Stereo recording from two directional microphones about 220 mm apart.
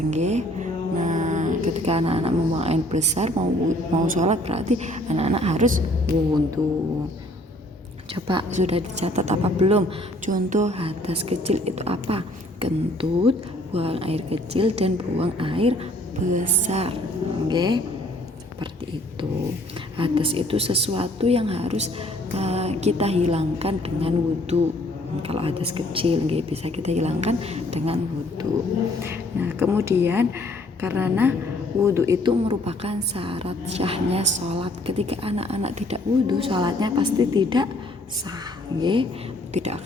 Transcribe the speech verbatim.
Nah, ketika anak-anak membuang air besar mau mau sholat berarti anak-anak harus wudu. Coba sudah dicatat apa belum? Contoh hadas kecil itu apa? Kentut, buang air kecil dan buang air besar. Oke, seperti itu. Hadas itu sesuatu yang harus uh, kita hilangkan dengan wudu. Kalau hadas kecil nggak bisa kita hilangkan dengan wudu. Nah, kemudian karena wudu itu merupakan syarat syahnya sholat. Ketika anak-anak tidak wudu, sholatnya pasti tidak sah, nggih, tidak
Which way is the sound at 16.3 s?
30° right (ahead or behind).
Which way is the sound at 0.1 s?
30° right (ahead or behind).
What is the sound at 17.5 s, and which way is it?
Speech, 20° right (ahead or behind).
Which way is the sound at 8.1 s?
25° right (ahead or behind).